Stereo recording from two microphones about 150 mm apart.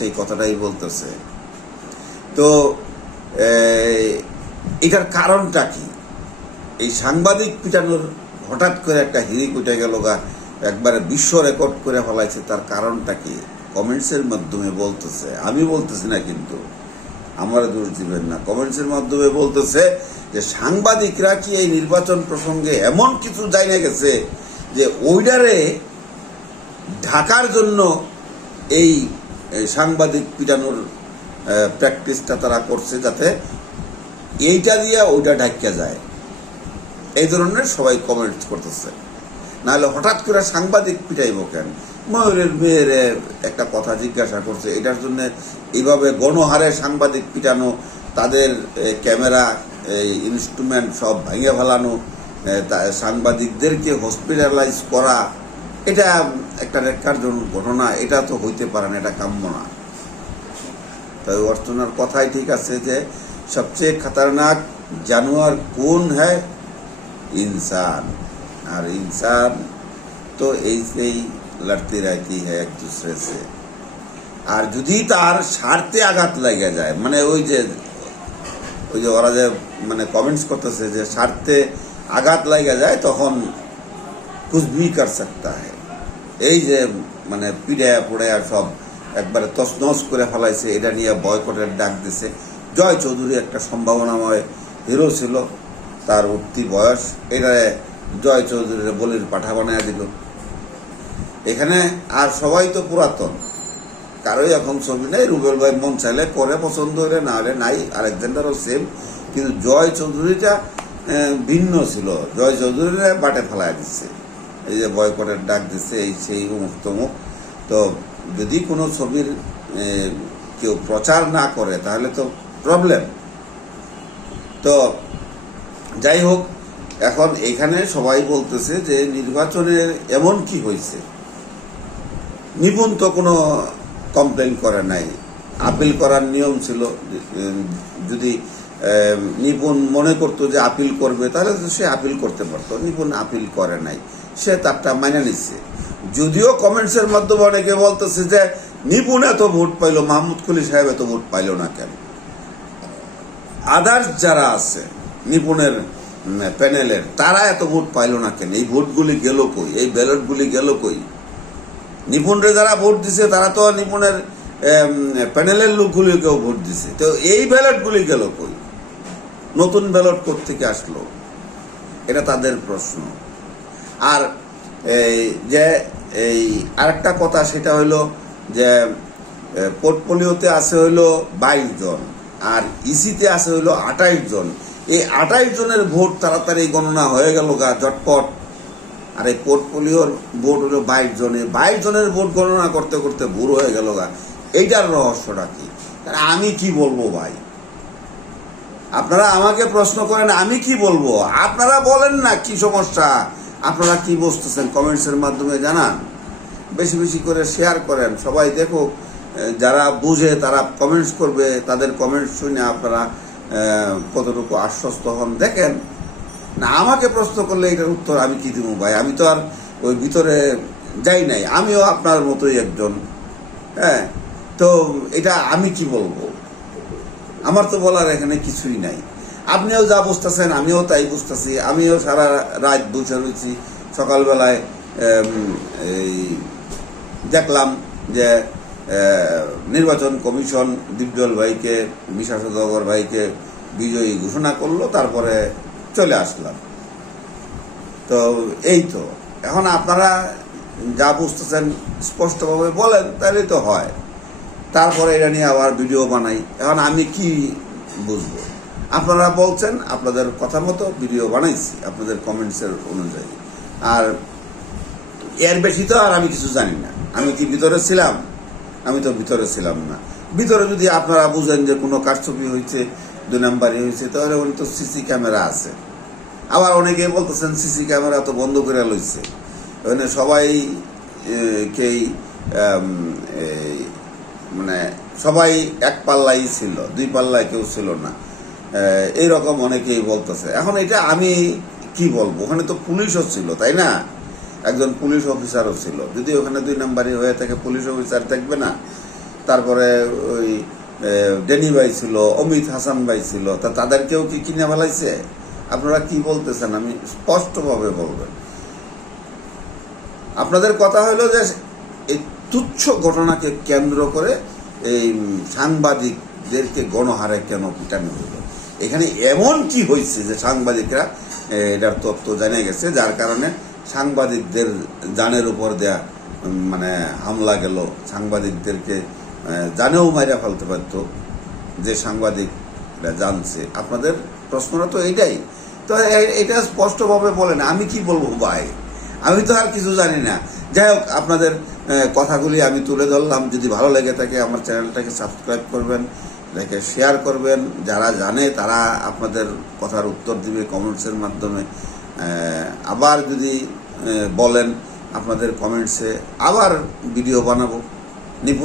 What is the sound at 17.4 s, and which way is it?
A man's voice, 20° right (ahead or behind).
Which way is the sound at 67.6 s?
20° right (ahead or behind).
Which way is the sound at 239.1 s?
20° right (ahead or behind).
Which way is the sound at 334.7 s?
20° right (ahead or behind).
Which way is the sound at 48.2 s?
25° right (ahead or behind).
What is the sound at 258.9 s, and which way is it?
A man's voice, 20° right (ahead or behind).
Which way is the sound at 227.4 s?
20° right (ahead or behind).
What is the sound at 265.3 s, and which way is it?
A man's voice, 20° right (ahead or behind).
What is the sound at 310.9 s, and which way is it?
A man's voice, 20° right (ahead or behind).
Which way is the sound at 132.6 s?
20° right (ahead or behind).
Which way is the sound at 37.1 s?
20° right (ahead or behind).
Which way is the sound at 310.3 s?
20° right (ahead or behind).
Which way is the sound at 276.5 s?
20° right (ahead or behind).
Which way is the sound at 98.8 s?
25° right (ahead or behind).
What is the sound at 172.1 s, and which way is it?
A man's voice, 20° right (ahead or behind).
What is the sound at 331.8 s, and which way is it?
A man's voice, 20° right (ahead or behind).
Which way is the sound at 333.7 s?
20° right (ahead or behind).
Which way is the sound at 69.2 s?
20° right (ahead or behind).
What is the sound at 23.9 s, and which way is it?
A man's voice, 20° right (ahead or behind).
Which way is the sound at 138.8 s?
20° right (ahead or behind).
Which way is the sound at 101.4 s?
20° right (ahead or behind).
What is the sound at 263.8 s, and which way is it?
A man's voice, 25° right (ahead or behind).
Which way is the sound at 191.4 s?
20° right (ahead or behind).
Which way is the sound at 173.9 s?
20° right (ahead or behind).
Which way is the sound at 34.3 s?
20° right (ahead or behind).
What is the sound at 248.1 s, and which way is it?
A man's voice, 20° right (ahead or behind).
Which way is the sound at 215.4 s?
20° right (ahead or behind).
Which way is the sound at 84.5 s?
20° right (ahead or behind).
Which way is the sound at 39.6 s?
25° right (ahead or behind).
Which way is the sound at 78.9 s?
20° right (ahead or behind).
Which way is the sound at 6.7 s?
20° right (ahead or behind).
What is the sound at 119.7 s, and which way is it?
Speech, 25° right (ahead or behind).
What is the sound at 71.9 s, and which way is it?
Speech, 25° right (ahead or behind).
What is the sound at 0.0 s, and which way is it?
A man's voice, 20° right (ahead or behind).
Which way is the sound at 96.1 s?
20° right (ahead or behind).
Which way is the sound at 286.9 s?
20° right (ahead or behind).